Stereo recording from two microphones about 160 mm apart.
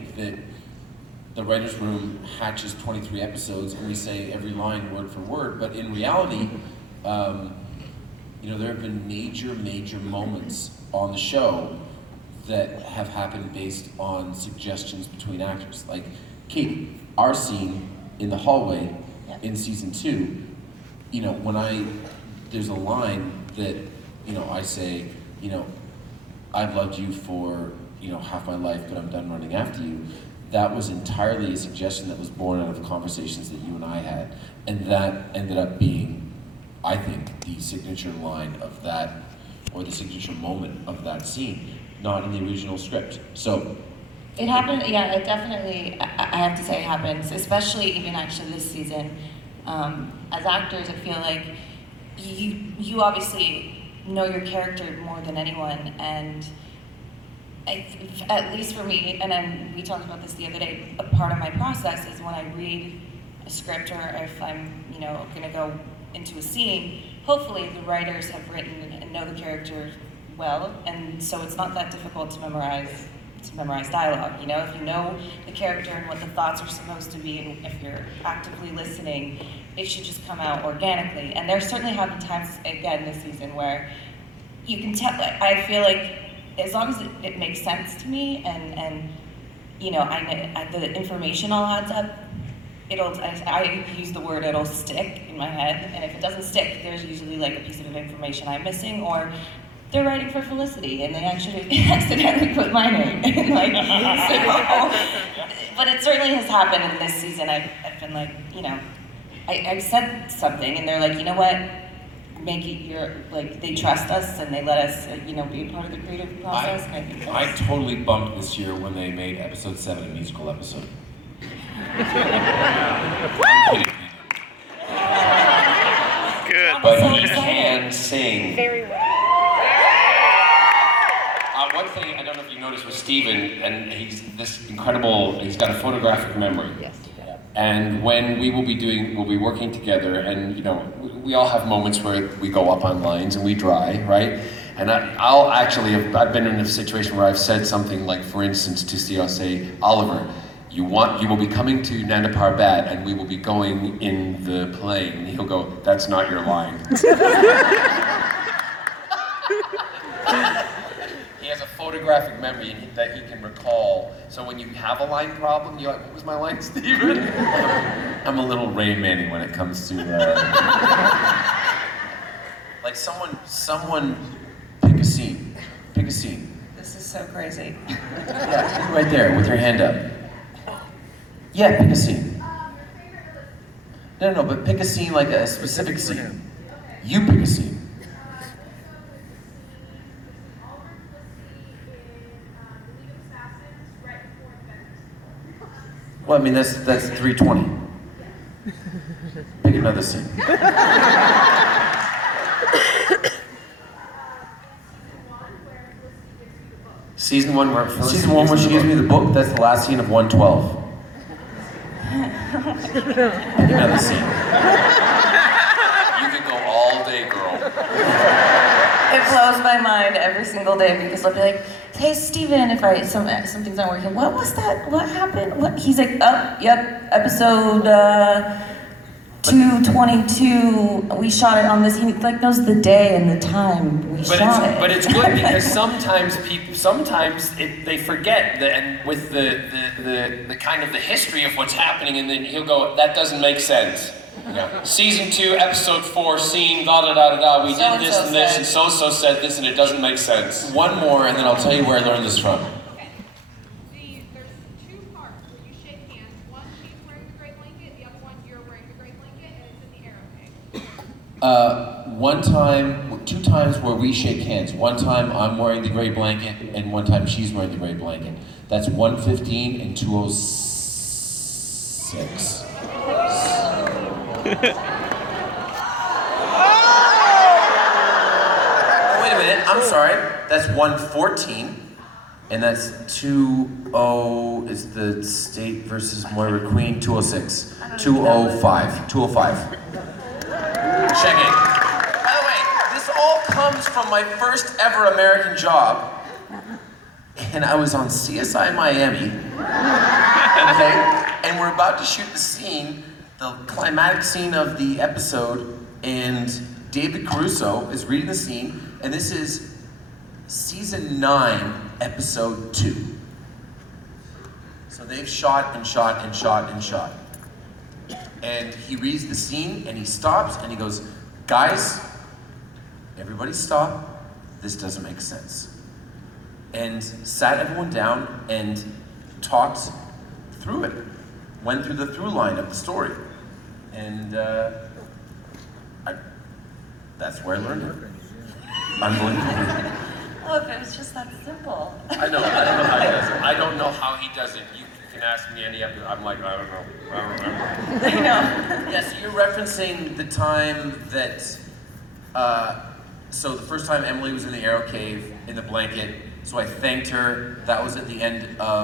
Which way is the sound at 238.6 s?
45° right (ahead or behind).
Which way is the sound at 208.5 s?
45° right (ahead or behind).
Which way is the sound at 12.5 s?
35° right (ahead or behind).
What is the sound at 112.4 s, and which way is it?
A woman's voice, 40° right (ahead or behind).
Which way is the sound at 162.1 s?
40° right (ahead or behind).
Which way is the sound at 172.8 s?
40° right (ahead or behind).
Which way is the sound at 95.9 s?
40° right (ahead or behind).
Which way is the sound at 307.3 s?
40° right (ahead or behind).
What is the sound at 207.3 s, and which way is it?
A man's voice, 45° right (ahead or behind).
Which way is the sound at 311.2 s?
45° right (ahead or behind).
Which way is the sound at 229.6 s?
45° right (ahead or behind).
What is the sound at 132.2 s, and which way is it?
A man's voice, 40° right (ahead or behind).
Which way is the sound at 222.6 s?
40° right (ahead or behind).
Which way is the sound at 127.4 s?
35° right (ahead or behind).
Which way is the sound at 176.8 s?
40° right (ahead or behind).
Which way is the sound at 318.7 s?
45° right (ahead or behind).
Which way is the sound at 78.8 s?
40° right (ahead or behind).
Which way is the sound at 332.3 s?
45° right (ahead or behind).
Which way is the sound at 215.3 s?
5° right (ahead or behind).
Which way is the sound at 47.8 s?
35° right (ahead or behind).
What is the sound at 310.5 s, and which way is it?
A woman's voice, 40° right (ahead or behind).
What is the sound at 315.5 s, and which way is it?
A man's voice, 45° right (ahead or behind).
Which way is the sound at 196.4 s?
45° right (ahead or behind).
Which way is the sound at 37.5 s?
35° right (ahead or behind).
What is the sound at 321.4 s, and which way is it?
A man's voice, 45° right (ahead or behind).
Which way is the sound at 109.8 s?
40° right (ahead or behind).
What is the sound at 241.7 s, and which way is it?
A man's voice, 40° right (ahead or behind).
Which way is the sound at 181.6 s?
40° right (ahead or behind).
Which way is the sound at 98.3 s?
40° right (ahead or behind).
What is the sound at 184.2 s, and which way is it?
Speech, 40° right (ahead or behind).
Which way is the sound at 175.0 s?
40° right (ahead or behind).